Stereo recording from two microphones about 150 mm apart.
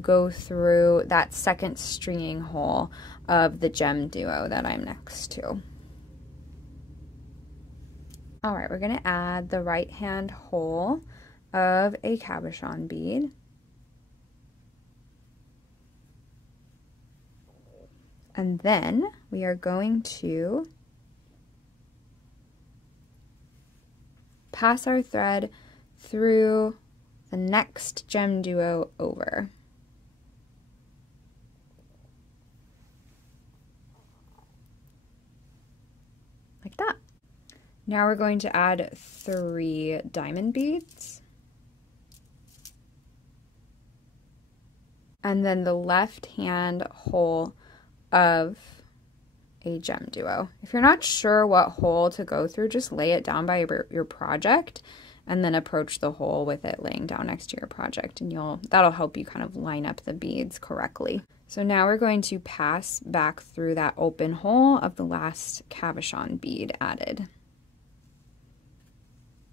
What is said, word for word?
go through that second stringing hole of the gem duo that I'm next to. All right, we're going to add the right hand hole of a cabochon bead. And then we are going to pass our thread through the next gem duo over. Like that. Now we're going to add three diamond beads. And then the left hand hole of a gem duo. If you're not sure what hole to go through, just lay it down by your, your project and then approach the hole with it laying down next to your project, and you'll that'll help you kind of line up the beads correctly. So now we're going to pass back through that open hole of the last cabochon bead added.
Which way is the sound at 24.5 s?
25° left (ahead or behind).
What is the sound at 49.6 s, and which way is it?
Speech, 25° left (ahead or behind).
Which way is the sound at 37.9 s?
40° left (ahead or behind).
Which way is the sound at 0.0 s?
30° left (ahead or behind).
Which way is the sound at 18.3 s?
25° left (ahead or behind).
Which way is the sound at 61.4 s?
35° left (ahead or behind).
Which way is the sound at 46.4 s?
30° left (ahead or behind).